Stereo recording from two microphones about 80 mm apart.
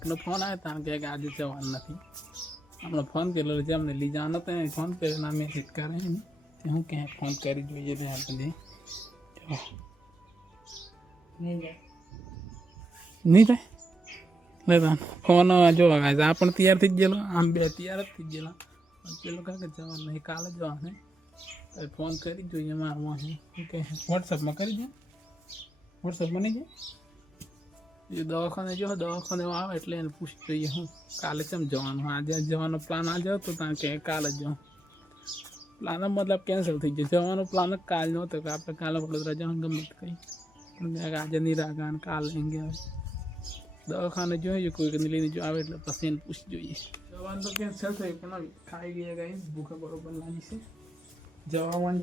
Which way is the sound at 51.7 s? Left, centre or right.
Right.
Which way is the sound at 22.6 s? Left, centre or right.
Left.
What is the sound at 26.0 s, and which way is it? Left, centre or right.
Speech, left.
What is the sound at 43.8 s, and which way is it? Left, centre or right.
Speech, left.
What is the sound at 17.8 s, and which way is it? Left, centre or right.
Speech, centre.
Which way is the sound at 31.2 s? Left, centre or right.
Left.